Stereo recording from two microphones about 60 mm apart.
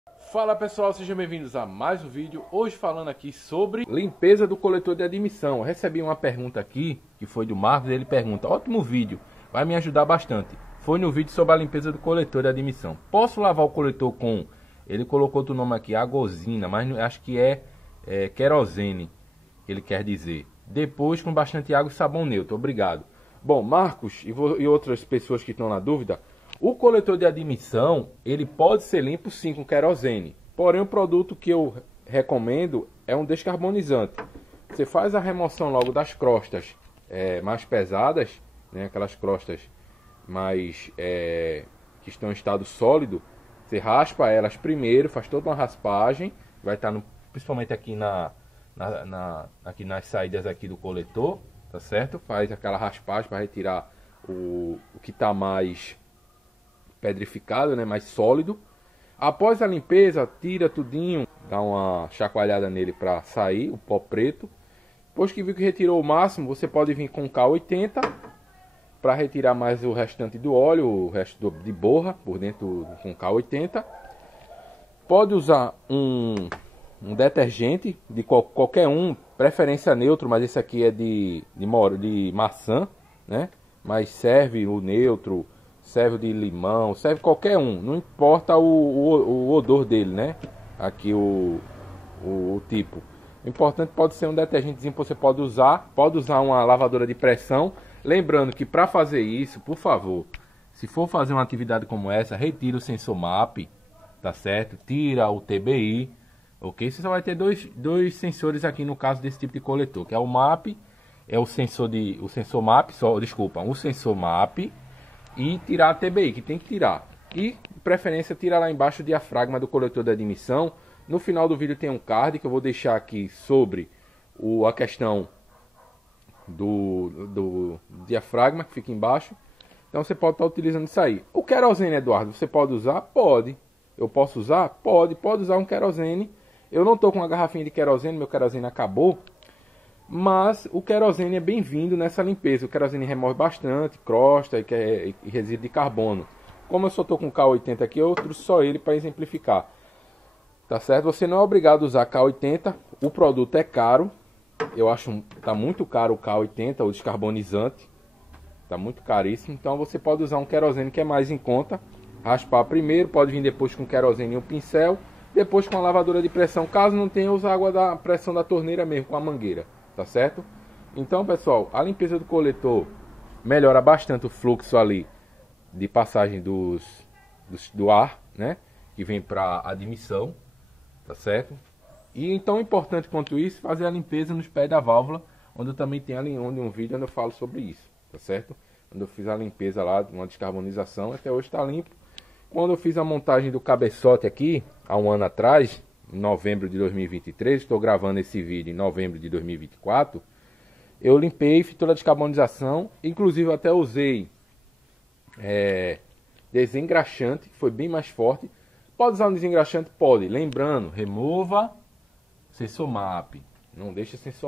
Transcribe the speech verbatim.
Fala pessoal, sejam bem-vindos a mais um vídeo. Hoje falando aqui sobre limpeza do coletor de admissão. Eu recebi uma pergunta aqui, que foi do Marcos. Ele pergunta, ótimo vídeo, vai me ajudar bastante. Foi no vídeo sobre a limpeza do coletor de admissão. Posso lavar o coletor com, ele colocou outro nome aqui, agosina, mas acho que é, é querosene, ele quer dizer. Depois com bastante água e sabão neutro, obrigado. Bom, Marcos e, e outras pessoas que estão na dúvida, o coletor de admissão, ele pode ser limpo sim com querosene. Porém, o produto que eu recomendo é um descarbonizante. Você faz a remoção logo das crostas é, mais pesadas, né, aquelas crostas mais é, que estão em estado sólido. Você raspa elas primeiro, faz toda uma raspagem. Vai estar no, principalmente aqui, na, na, na, aqui nas saídas aqui do coletor, tá certo? Faz aquela raspagem para retirar o, o que está mais pedrificado, né, mais sólido. Após a limpeza, tira tudinho, dá uma chacoalhada nele para sair o pó preto. Depois que viu que retirou o máximo, você pode vir com K oitenta para retirar mais o restante do óleo, o resto do, de borra por dentro com K oitenta. Pode usar um, um detergente de qual, qualquer um, preferência neutro, mas esse aqui é de, de, de maçã, né? Mas serve o neutro, serve de limão, serve qualquer um, não importa o, o, o odor dele, né? Aqui o, o, o tipo. O importante pode ser um detergentezinho que você pode usar, pode usar uma lavadora de pressão. Lembrando que para fazer isso, por favor, se for fazer uma atividade como essa, retira o sensor M A P, tá certo? Tira o T B I, ok? Você só vai ter dois, dois sensores aqui no caso desse tipo de coletor, que é o M A P, é o sensor de, o sensor M A P, só, desculpa, o sensor M A P, e tirar a T B I, que tem que tirar. E, de preferência, tira lá embaixo o diafragma do coletor de admissão. No final do vídeo tem um card que eu vou deixar aqui sobre o, a questão do, do diafragma, que fica embaixo. Então você pode estar utilizando isso aí. O querosene, Eduardo, você pode usar? Pode. Eu posso usar? Pode. Pode usar um querosene. Eu não estou com uma garrafinha de querosene, meu querosene acabou. Mas o querosene é bem-vindo nessa limpeza. O querosene remove bastante crosta e, e, e resíduo de carbono. Como eu só estou com K oitenta aqui, eu trouxe só ele para exemplificar. Tá certo? Você não é obrigado a usar K oitenta. O produto é caro. Eu acho que está muito caro o K oitenta, o descarbonizante. Está muito caríssimo. Então você pode usar um querosene que é mais em conta. Raspar primeiro, pode vir depois com querosene e um pincel. Depois com a lavadora de pressão. Caso não tenha, usar água da pressão da torneira mesmo, com a mangueira. Tá certo? Então, pessoal, a limpeza do coletor melhora bastante o fluxo ali de passagem dos, dos, do ar, né? Que vem para admissão, tá certo? E então, importante quanto isso, fazer a limpeza nos pés da válvula, onde eu também tenho ali onde um vídeo onde eu falo sobre isso, tá certo? Quando eu fiz a limpeza lá, uma descarbonização, até hoje está limpo. Quando eu fiz a montagem do cabeçote aqui, há um ano atrás, em novembro de dois mil e vinte e três, estou gravando esse vídeo em novembro de dois mil e vinte e quatro, eu limpei, fiz toda a descarbonização, inclusive eu até usei é, desengraxante, que foi bem mais forte. Pode usar um desengraxante? Pode. Lembrando, remova sensor M A P, não deixa sensor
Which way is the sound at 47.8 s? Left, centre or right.
Left.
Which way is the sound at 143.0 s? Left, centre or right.
Left.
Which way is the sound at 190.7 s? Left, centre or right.
Left.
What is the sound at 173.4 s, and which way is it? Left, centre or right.
A man's voice, left.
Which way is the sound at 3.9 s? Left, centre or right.
Left.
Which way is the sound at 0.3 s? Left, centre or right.
Centre.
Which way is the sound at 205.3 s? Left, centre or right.
Left.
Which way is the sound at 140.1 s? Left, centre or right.
Left.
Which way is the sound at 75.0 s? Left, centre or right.
Left.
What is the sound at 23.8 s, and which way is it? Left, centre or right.
Speech, left.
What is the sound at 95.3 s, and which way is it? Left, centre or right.
A man's voice, left.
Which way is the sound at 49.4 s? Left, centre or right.
Centre.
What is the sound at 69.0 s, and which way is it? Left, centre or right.
Speech, left.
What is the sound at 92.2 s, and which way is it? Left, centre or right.
Speech, centre.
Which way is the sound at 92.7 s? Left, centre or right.
Left.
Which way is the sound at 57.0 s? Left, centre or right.
Centre.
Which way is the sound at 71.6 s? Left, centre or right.
Left.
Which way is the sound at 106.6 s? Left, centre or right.
Left.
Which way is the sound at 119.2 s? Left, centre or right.
Left.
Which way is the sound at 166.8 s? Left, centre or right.
Left.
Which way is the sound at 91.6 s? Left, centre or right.
Centre.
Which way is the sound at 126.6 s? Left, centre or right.
Left.